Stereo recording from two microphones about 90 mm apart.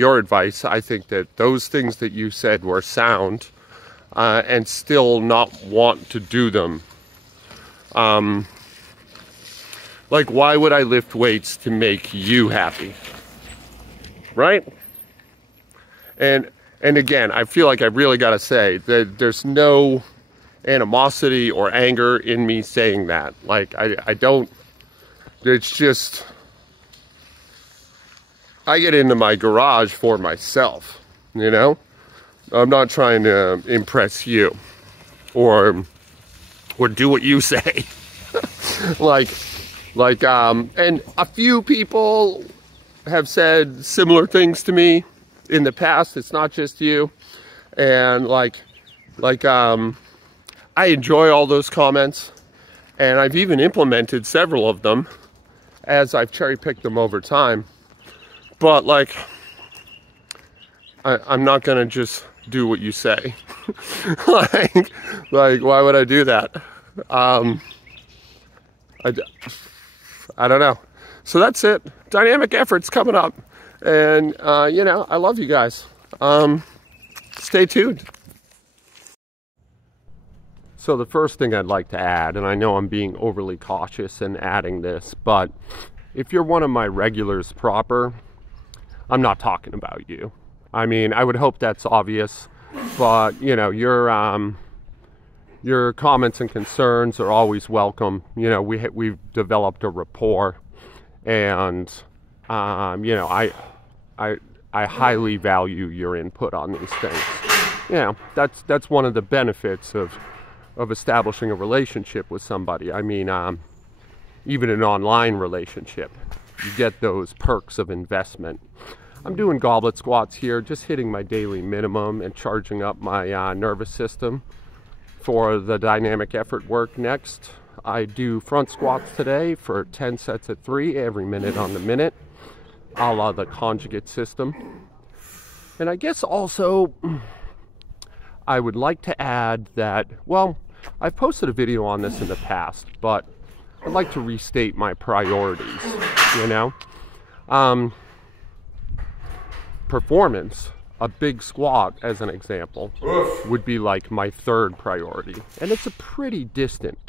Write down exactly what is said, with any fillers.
your advice. I think that those things that you said were sound, uh, and still not want to do them. Um, like, why would I lift weights to make you happy? Right? And and again, I feel like I really got to say that there's no animosity or anger in me saying that. Like, I, I don't, it's just, I get into my garage for myself, you know? I'm not trying to impress you or, or do what you say. like, like, um, and a few people have said similar things to me in the past. It's not just you. And like, like, um, I enjoy all those comments, and I've even implemented several of them as I've cherry-picked them over time. But like, I, I'm not gonna just do what you say. like, like, why would I do that? Um, I, I don't know. So that's it. Dynamic Efforts coming up, and uh, you know, I love you guys. Um, stay tuned. So the first thing I'd like to add, and I know I'm being overly cautious in adding this, but if you're one of my regulars proper, I'm not talking about you. I mean, I would hope that's obvious, but you know, your um, your comments and concerns are always welcome. You know, we we've developed a rapport, and um, you know, I I I highly value your input on these things. You know, that's that's one of the benefits of. of establishing a relationship with somebody. I mean, um, even an online relationship, you get those perks of investment. I'm doing goblet squats here, just hitting my daily minimum and charging up my uh, nervous system for the dynamic effort work next. I do front squats today for ten sets at three, every minute on the minute, a la the conjugate system. And I guess also, I would like to add that, well, I've posted a video on this in the past, but I'd like to restate my priorities, you know? Um, performance, a big squat, as an example, would be like my third priority. And it's a pretty distant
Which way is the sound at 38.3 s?
30° right (ahead or behind).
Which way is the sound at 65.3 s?
55° right (ahead or behind).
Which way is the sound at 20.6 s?
40° right (ahead or behind).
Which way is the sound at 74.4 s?
55° right (ahead or behind).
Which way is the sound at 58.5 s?
30° right (ahead or behind).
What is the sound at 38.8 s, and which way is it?
Speech, 45° right (ahead or behind).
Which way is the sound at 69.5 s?
60° right (ahead or behind).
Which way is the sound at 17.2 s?
25° right (ahead or behind).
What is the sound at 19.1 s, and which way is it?
Speech, 65° right (ahead or behind).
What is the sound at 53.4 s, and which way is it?
Speech, 25° right (ahead or behind).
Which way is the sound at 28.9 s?
25° right (ahead or behind).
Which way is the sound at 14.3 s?
20° right (ahead or behind).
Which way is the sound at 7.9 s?
25° right (ahead or behind).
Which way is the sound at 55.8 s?
40° right (ahead or behind).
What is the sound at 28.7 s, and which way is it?
Speech, 45° right (ahead or behind).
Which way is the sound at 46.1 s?
55° right (ahead or behind).